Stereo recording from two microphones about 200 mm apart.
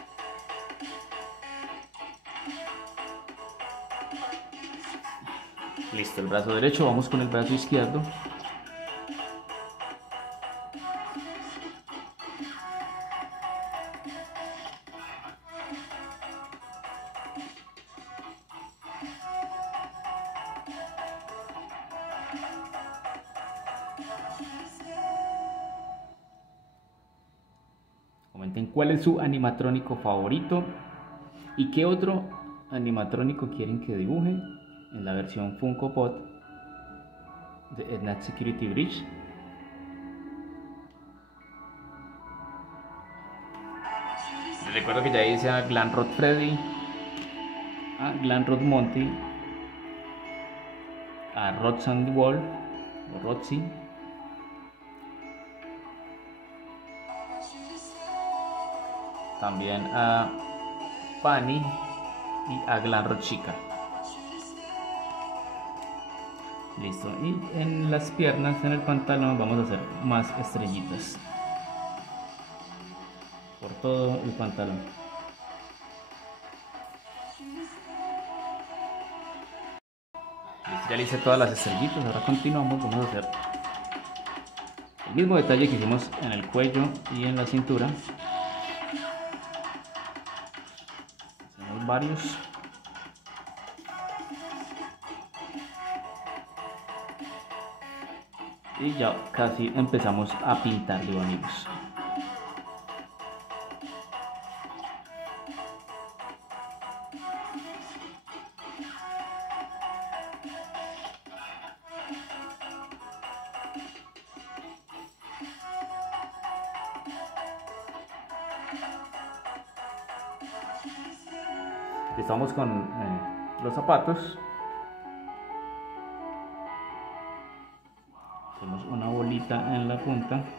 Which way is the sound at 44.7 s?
Centre (ahead or behind).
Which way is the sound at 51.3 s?
30° right (ahead or behind).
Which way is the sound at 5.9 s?
15° right (ahead or behind).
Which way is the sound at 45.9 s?
20° right (ahead or behind).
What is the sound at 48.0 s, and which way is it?
Speech, 35° right (ahead or behind).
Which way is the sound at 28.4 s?
25° right (ahead or behind).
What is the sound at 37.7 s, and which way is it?
Speech, 25° right (ahead or behind).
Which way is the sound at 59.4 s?
20° right (ahead or behind).